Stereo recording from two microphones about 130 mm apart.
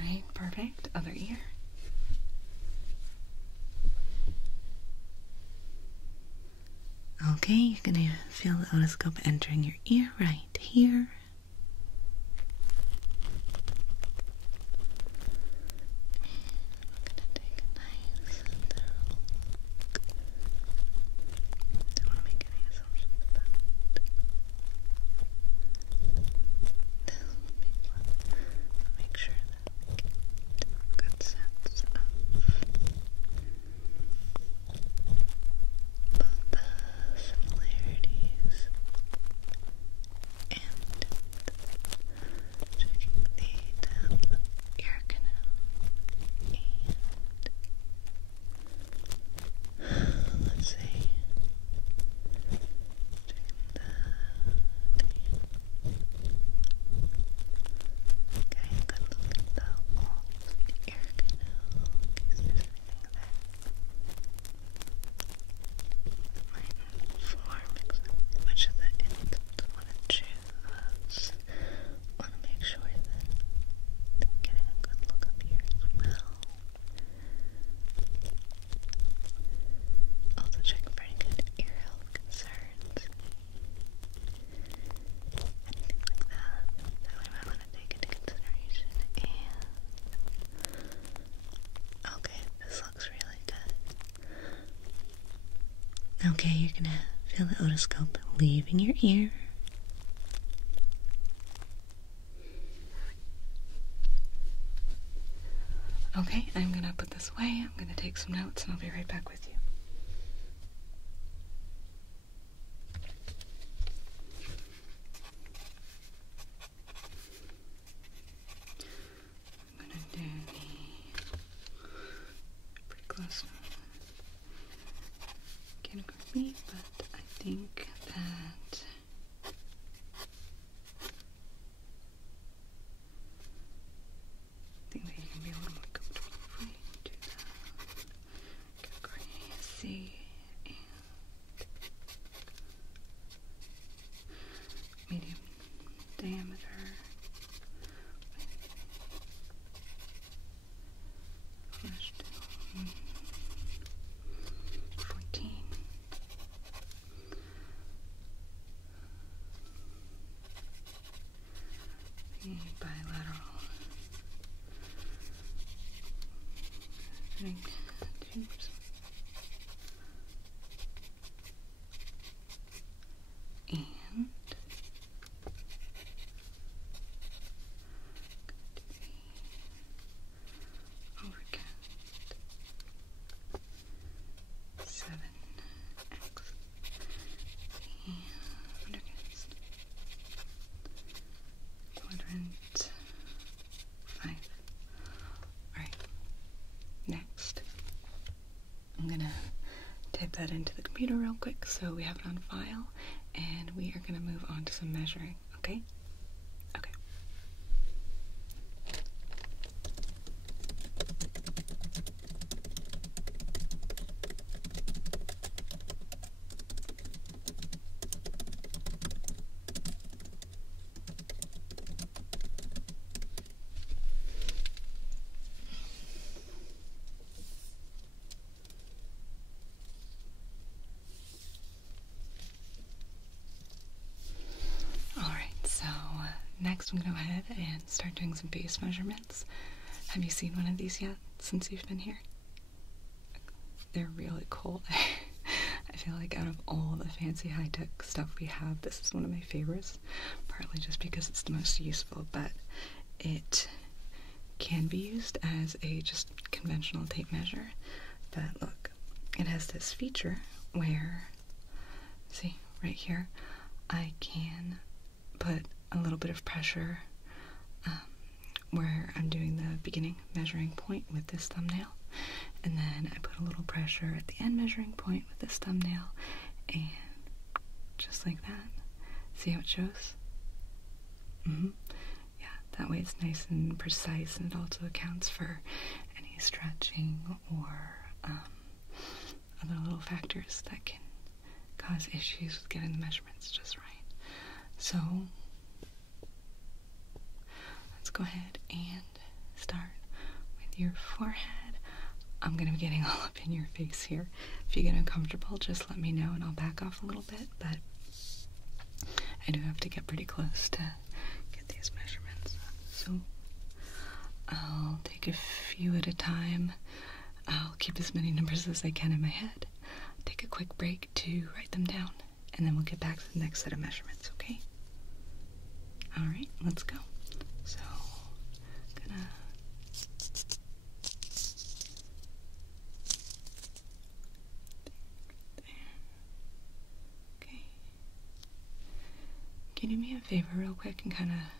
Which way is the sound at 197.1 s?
5° right (ahead or behind).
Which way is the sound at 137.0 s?
5° right (ahead or behind).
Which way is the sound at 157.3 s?
5° right (ahead or behind).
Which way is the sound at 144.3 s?
5° right (ahead or behind).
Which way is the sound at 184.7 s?
10° right (ahead or behind).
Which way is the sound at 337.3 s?
5° right (ahead or behind).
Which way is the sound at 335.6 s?
5° right (ahead or behind).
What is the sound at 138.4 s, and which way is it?
Whispering, 5° right (ahead or behind).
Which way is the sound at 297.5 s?
Centre (ahead or behind).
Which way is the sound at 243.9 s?
Centre (ahead or behind).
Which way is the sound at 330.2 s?
15° left (ahead or behind).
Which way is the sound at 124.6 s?
10° right (ahead or behind).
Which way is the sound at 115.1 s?
5° right (ahead or behind).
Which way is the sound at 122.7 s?
5° right (ahead or behind).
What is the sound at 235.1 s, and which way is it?
Speech, centre (ahead or behind).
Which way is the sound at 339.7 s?
Centre (ahead or behind).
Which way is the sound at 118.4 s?
10° right (ahead or behind).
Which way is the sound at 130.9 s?
15° right (ahead or behind).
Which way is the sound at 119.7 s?
5° right (ahead or behind).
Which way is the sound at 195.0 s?
5° right (ahead or behind).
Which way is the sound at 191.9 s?
10° right (ahead or behind).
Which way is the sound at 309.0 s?
5° left (ahead or behind).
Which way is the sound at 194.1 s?
10° right (ahead or behind).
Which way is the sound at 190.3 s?
15° right (ahead or behind).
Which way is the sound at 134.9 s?
10° right (ahead or behind).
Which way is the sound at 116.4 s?
5° right (ahead or behind).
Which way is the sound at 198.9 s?
35° right (ahead or behind).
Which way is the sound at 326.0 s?
5° right (ahead or behind).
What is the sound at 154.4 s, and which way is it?
Whispering, 10° right (ahead or behind).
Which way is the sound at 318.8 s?
5° right (ahead or behind).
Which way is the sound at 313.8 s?
5° left (ahead or behind).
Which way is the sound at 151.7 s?
15° right (ahead or behind).